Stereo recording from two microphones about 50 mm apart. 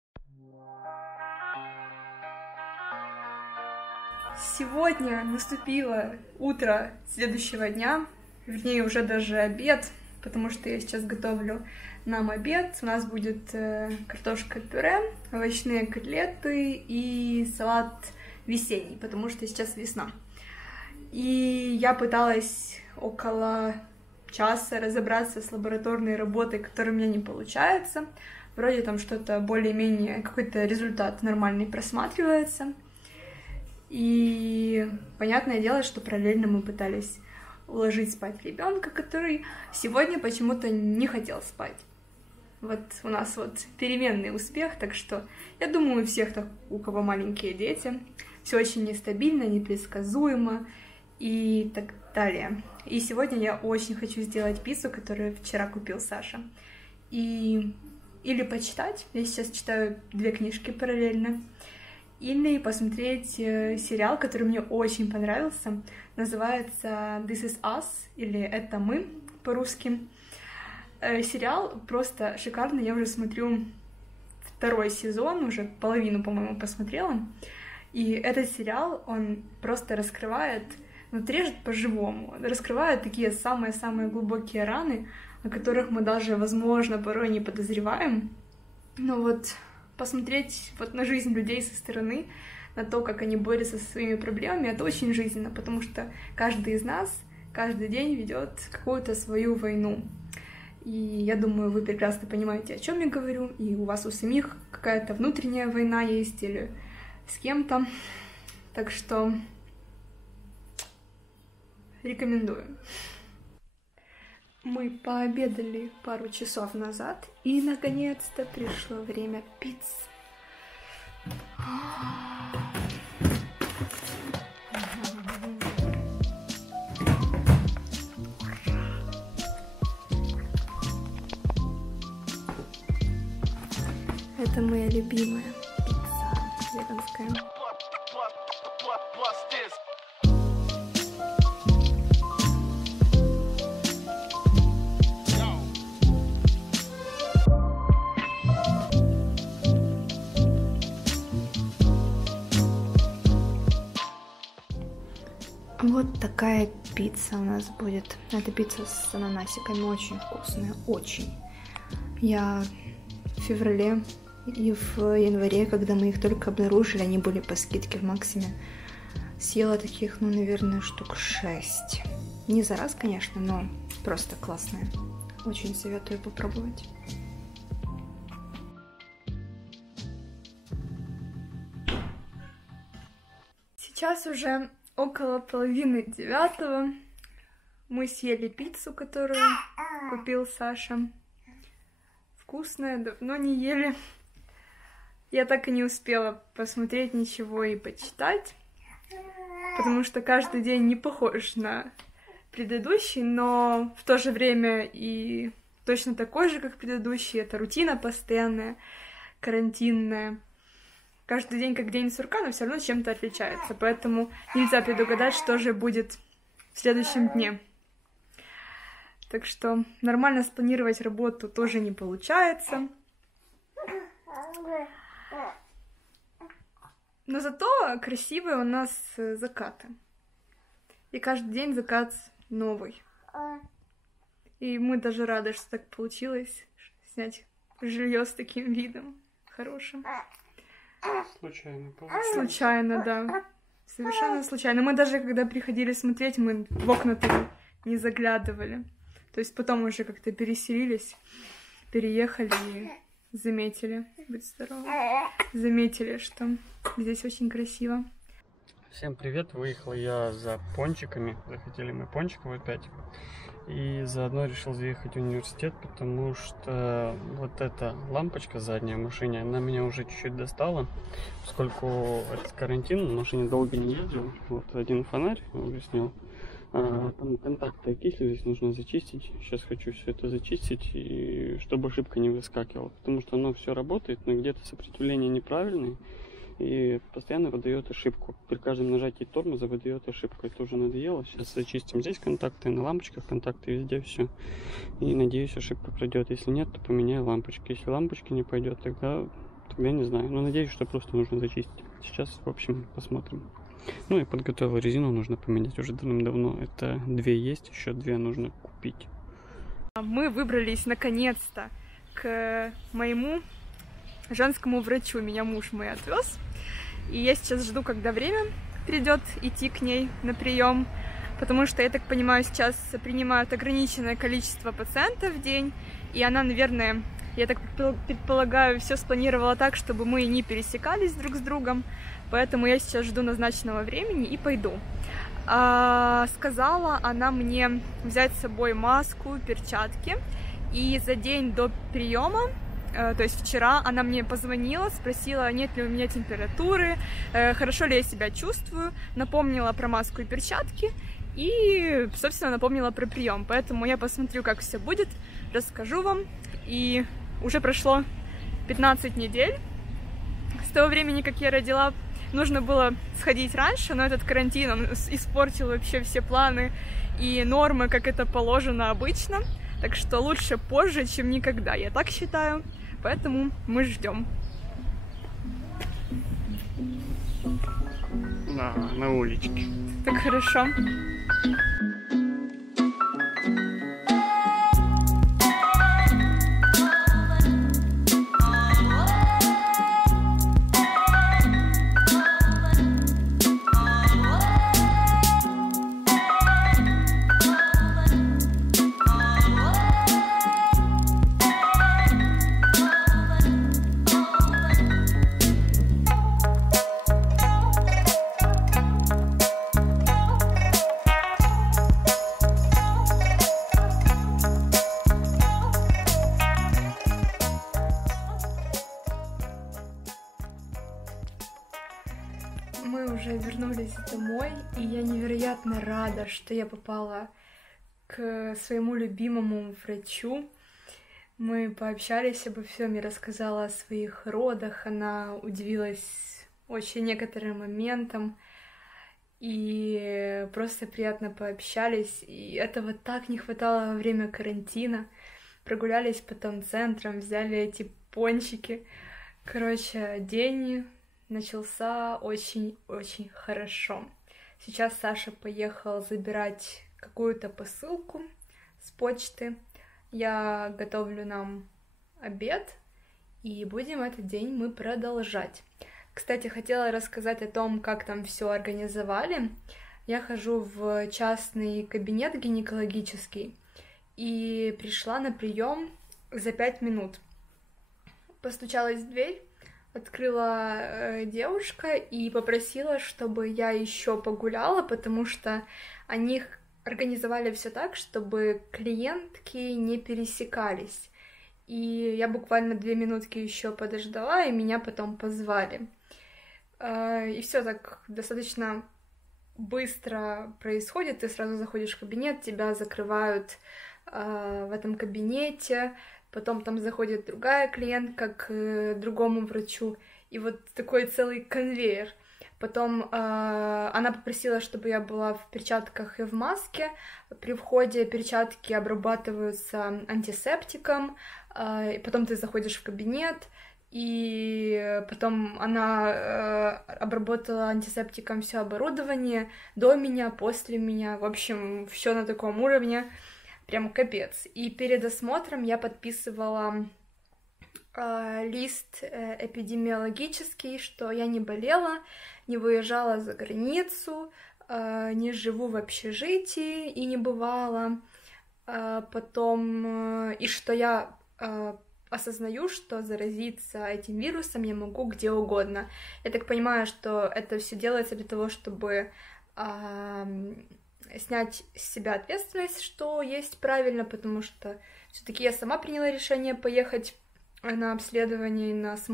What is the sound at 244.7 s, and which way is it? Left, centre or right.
Speech, right.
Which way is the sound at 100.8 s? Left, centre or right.
Right.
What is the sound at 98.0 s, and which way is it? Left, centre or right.
Speech, centre.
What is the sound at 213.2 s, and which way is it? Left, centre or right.
Speech, right.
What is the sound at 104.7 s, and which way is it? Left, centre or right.
A woman's voice, centre.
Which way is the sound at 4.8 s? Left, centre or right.
Right.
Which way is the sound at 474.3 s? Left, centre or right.
Right.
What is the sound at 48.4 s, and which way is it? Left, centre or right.
A woman's voice, centre.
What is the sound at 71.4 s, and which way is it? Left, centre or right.
A woman's voice, centre.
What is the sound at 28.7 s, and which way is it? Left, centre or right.
Speech, centre.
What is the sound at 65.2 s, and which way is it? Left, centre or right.
A woman's voice, centre.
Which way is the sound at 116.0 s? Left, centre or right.
Right.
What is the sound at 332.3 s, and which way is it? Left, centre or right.
Speech, right.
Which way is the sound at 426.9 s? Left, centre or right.
Right.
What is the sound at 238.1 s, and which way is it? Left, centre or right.
Speech, right.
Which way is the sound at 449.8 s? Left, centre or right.
Centre.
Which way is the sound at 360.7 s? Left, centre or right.
Right.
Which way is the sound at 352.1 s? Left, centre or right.
Centre.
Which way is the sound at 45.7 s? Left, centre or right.
Right.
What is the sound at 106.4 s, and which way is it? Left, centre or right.
A woman's voice, right.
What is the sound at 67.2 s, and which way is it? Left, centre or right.
A woman's voice, centre.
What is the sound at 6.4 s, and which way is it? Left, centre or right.
Speech, right.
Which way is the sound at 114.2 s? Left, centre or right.
Right.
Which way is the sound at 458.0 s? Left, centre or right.
Right.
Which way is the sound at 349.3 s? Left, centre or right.
Right.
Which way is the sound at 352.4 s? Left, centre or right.
Right.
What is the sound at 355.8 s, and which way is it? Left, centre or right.
Speech, centre.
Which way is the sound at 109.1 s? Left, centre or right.
Right.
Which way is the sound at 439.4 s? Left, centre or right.
Right.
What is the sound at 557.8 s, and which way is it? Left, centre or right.
Speech, right.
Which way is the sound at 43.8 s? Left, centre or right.
Right.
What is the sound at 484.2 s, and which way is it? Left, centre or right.
Speech, right.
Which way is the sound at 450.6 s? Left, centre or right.
Right.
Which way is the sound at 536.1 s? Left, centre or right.
Centre.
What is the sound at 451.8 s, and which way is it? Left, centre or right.
Speech, right.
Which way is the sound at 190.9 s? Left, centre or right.
Centre.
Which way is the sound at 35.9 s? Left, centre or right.
Centre.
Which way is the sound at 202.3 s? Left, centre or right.
Right.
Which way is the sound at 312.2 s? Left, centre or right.
Right.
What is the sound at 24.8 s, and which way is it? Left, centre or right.
Speech, right.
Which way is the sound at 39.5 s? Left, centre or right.
Centre.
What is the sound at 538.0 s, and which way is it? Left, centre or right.
Speech, centre.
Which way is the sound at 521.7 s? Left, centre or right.
Right.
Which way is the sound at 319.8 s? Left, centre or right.
Right.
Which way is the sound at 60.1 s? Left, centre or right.
Right.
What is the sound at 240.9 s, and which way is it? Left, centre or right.
Speech, centre.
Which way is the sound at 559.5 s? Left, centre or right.
Centre.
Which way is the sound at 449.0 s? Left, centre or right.
Right.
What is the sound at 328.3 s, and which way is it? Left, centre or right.
Speech, right.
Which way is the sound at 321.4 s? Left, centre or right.
Right.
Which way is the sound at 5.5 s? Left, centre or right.
Right.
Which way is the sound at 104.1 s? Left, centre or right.
Centre.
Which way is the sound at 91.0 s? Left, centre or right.
Centre.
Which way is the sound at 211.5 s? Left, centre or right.
Right.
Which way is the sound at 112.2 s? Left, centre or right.
Centre.